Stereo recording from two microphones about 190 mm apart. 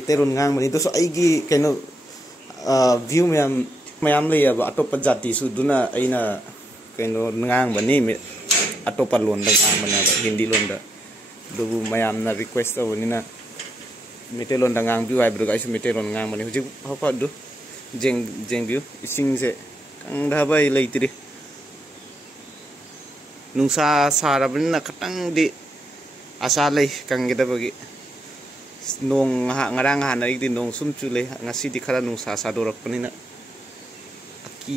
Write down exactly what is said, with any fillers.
तेरुन ngang mani to so aigi kaino view mayam mayam le ya atopa jati su duna aina kaino ngang bani atopa lon da ngang bani hindi lon da do mayam na request awni na mete lon da ngang view ai bro guys mete lon ngang bani hujik hopa do jeng jeng view ising se kang da bai leitri nungsa sarabin na katang di asalay kang gida bagi nung ngarang hanay di nung sumchule ngasi di kara nung sasadorok panina aki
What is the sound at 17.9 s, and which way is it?
Speech, 5° left (ahead or behind).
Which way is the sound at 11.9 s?
10° left (ahead or behind).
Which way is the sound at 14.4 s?
15° left (ahead or behind).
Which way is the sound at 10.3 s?
10° left (ahead or behind).